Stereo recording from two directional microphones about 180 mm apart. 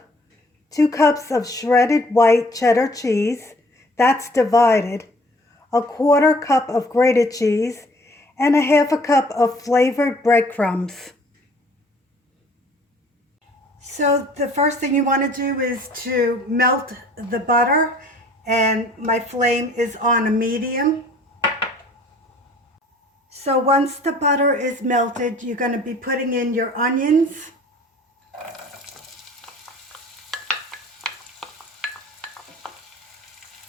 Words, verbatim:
two cups of shredded white cheddar cheese, that's divided, a quarter cup of grated cheese, and a half a cup of flavored breadcrumbs. So the first thing you want to do is to melt the butter, and my flame is on a medium. So once the butter is melted, you're going to be putting in your onions,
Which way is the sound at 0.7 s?
20° left (ahead or behind).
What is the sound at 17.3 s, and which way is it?
Speech, 55° right (ahead or behind).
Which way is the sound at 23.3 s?
35° right (ahead or behind).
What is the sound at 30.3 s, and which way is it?
Stir, 5° left (ahead or behind).